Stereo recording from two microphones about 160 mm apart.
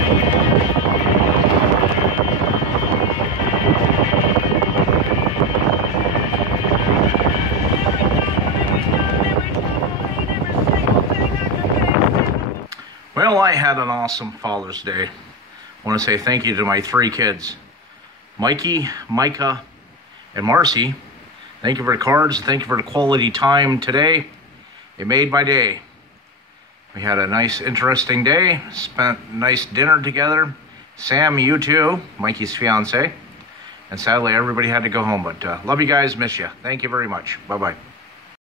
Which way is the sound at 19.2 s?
25° right (ahead or behind).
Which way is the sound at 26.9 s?
25° right (ahead or behind).